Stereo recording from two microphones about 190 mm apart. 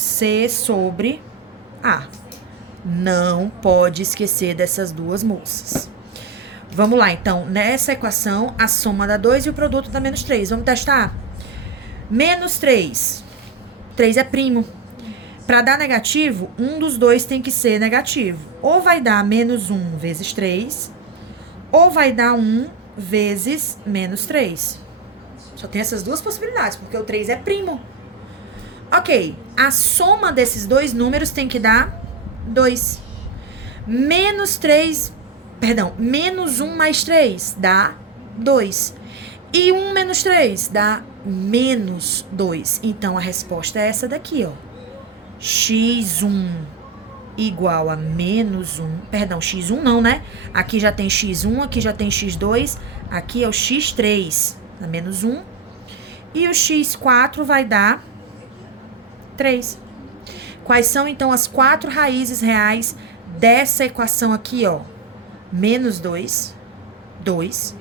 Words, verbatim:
C sobre A. Não pode esquecer dessas duas moças. Vamos lá, então. Nessa equação, a soma dá dois e o produto dá menos três. Vamos testar? Menos três. três é primo. Para dar negativo, um dos dois tem que ser negativo. Ou vai dar menos um vezes três, ou vai dar um vezes menos três. Só tem essas duas possibilidades, porque o três é primo. Ok, a soma desses dois números tem que dar dois. Menos três, perdão, menos um mais três dá dois. E um menos três dá menos dois. Então, a resposta é essa daqui, ó. x um igual a menos um, perdão, x um não, né? Aqui já tem x um, aqui já tem x dois, aqui é o x três, dá menos um. E o x quatro vai dar três. Quais são, então, as quatro raízes reais dessa equação aqui, ó? Menos dois, dois.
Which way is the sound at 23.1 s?
65° right (ahead or behind).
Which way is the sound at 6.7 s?
65° right (ahead or behind).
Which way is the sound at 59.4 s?
60° right (ahead or behind).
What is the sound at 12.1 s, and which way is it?
A woman's voice, 65° right (ahead or behind).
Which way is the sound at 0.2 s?
65° right (ahead or behind).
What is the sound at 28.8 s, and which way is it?
A woman's voice, 65° right (ahead or behind).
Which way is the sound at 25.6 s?
60° right (ahead or behind).